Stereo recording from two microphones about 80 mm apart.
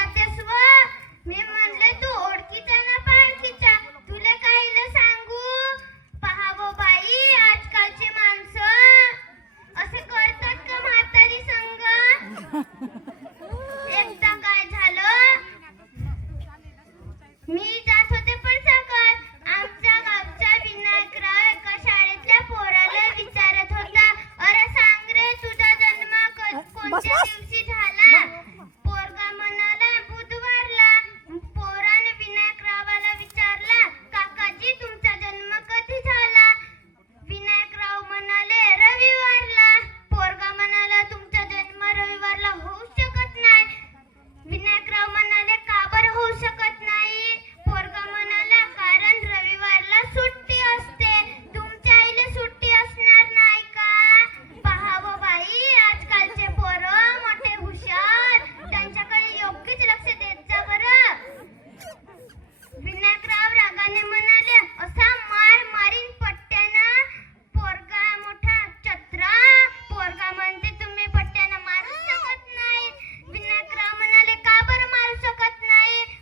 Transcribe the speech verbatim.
मी म्हणले तू ओळखीचा ना पाळखीचा, तुला काहीला सांगू? पहावं बाई, आजकालचे माणसं असे करतात का म्हातारी संग? एकदा काय झालं, मी जात होते पण सकाळ आमच्या गावच्या विनायकराव एका शाळेतल्या पोराला विचारत होता, अरे सांग रे तुझा जन्म कोणत्या दिवशी झाला? पोरगा म्हणाला बुधवारला. पोराने विनायकरावाला विचारला, काकाजी तुमचा जन्म कधी झाला? विनायकराव म्हणाले रविवारला. पोरगा म्हणाला तुमचा जन्म रविवारला होऊ शकत नाही. विनायकराव म्हणाले का बरं होऊ शकत नाही? पोरगा म्हणाला कारण रविवारला सुट्टी असते. तुमच्या आईला सुट्टी असणार नाही का? पहावं बाई, आजकालचे पोरं मोठे हुशार, त्यांच्याकडे योग्यच लक्ष देत जा बरं. विनायकराव रागाने म्हणाले, असा मार मारीन पट्ट्यानं. पोरगा मोठा चत्रा. पोरगा म्हणते तुम्ही पट्ट्यानं मारू शकत नाही. विनायकराव म्हणाले का बरं मारू शकत नाही?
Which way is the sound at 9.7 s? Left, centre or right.
Left.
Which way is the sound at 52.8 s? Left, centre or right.
Left.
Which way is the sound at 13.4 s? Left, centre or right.
Right.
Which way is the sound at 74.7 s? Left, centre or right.
Left.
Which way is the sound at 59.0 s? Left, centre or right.
Left.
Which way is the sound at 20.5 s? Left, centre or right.
Left.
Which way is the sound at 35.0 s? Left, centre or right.
Left.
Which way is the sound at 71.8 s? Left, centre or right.
Left.